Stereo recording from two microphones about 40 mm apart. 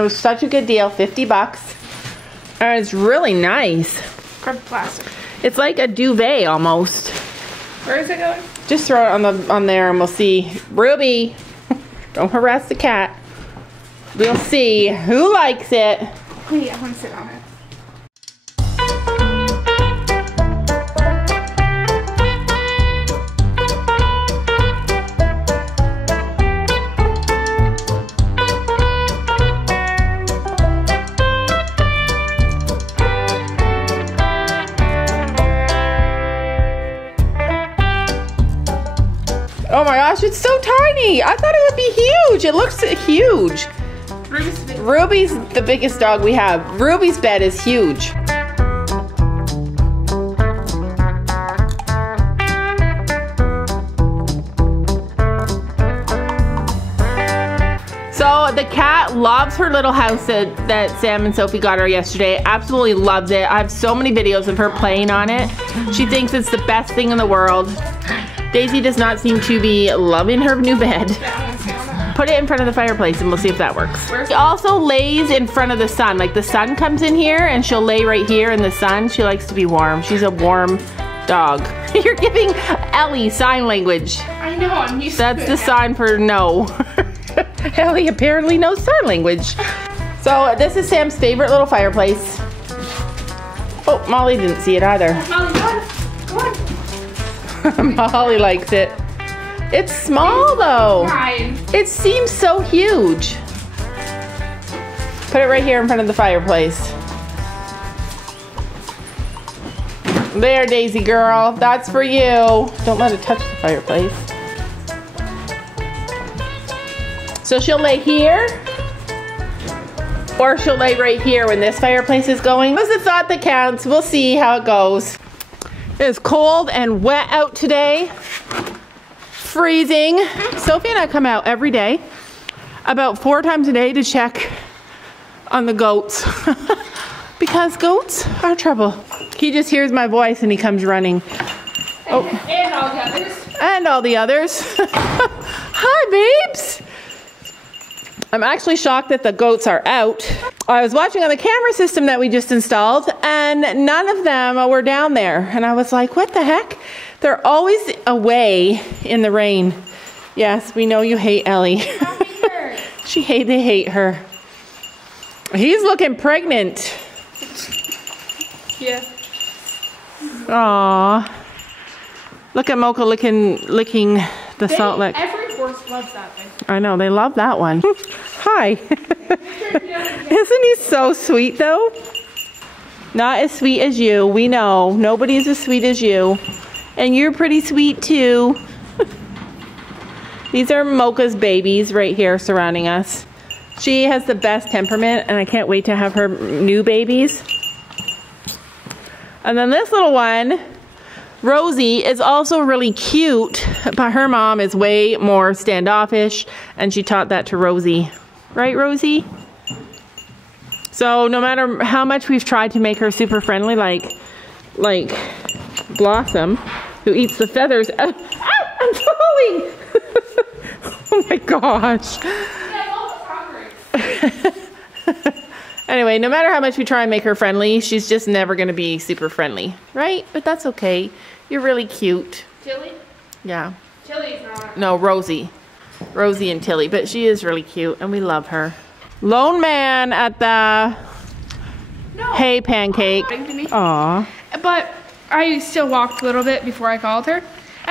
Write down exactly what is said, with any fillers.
It was such a good deal, fifty bucks. And it's really nice. Or plastic. It's like a duvet almost. Where is it going? Just throw it on the on there and we'll see. Ruby, don't harass the cat. We'll see who likes it. Wait, I want to sit on it. Oh my gosh, it's so tiny. I thought it would be huge. It looks huge. Ruby's, Ruby's the biggest dog we have. Ruby's bed is huge. So the cat loves her little house that, that Sam and Sophie got her yesterday. Absolutely loves it. I have so many videos of her playing on it. She thinks it's the best thing in the world. Daisy does not seem to be loving her new bed. Put it in front of the fireplace and we'll see if that works. She also lays in front of the sun. Like the sun comes in here and she'll lay right here in the sun. She likes to be warm. She's a warm dog. You're giving Ellie sign language. I know, I'm used to it. That's the sign for no. Ellie apparently knows sign language. So this is Sam's favorite little fireplace. Oh, Molly didn't see it either. Molly, come on. Come on. Molly likes it. It's small though. It seems so huge. Put it right here in front of the fireplace. There, Daisy girl. That's for you. Don't let it touch the fireplace. So she'll lay here, or she'll lay right here when this fireplace is going. It was the thought that counts. We'll see how it goes. It's cold and wet out today. Freezing. Sophie and I come out every day, about four times a day, to check on the goats. Because goats are trouble. He just hears my voice and he comes running. Oh. And all the others. And all the others. Hi, babes. I'm actually shocked that the goats are out. I was watching on the camera system that we just installed and none of them were down there. And I was like, what the heck? They're always away in the rain. Yes, we know you hate Ellie. she hate, they hate her. He's looking pregnant. Yeah. Aww. Look at Mocha licking, licking the they, salt lick. Every horse loves that thing. I know, they love that one. Hi. Isn't he so sweet though? Not as sweet as you, we know. Nobody's as sweet as you. And you're pretty sweet too. These are Mocha's babies right here surrounding us. She has the best temperament and I can't wait to have her new babies. And then this little one, Rosie, is also really cute, but her mom is way more standoffish and she taught that to Rosie. Right, Rosie? So no matter how much we've tried to make her super friendly, like, like Blossom, who eats the feathers. Ah, I'm falling! Oh my gosh. Anyway, no matter how much we try and make her friendly, she's just never going to be super friendly, right? But that's okay. You're really cute. Tilly? Yeah. Tilly's not. No, Rosie. Rosie and Tilly, but she is really cute and we love her. Lone man at the no, hay pancake. Aw. But I still walked a little bit before I called her.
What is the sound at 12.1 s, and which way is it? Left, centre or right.
A woman's voice, centre.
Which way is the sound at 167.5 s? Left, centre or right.
Centre.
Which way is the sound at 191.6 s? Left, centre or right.
Left.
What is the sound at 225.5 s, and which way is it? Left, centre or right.
Speech, centre.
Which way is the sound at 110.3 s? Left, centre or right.
Centre.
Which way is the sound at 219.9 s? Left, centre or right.
Left.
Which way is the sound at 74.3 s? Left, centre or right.
Centre.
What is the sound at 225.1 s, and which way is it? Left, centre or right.
Rodents, centre.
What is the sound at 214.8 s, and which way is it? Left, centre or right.
Speech, left.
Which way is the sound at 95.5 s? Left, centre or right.
Centre.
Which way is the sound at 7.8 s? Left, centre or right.
Right.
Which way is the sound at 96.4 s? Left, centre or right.
Centre.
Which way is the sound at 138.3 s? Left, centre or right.
Centre.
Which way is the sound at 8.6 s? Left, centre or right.
Left.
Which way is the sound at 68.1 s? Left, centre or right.
Centre.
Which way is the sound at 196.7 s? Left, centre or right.
Left.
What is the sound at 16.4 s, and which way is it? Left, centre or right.
Speech, right.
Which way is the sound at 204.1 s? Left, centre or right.
Centre.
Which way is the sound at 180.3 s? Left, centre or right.
Left.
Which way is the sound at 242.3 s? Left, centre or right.
Centre.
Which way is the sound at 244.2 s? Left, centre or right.
Left.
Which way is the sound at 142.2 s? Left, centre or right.
Centre.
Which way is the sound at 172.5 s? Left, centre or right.
Centre.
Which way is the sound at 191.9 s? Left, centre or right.
Centre.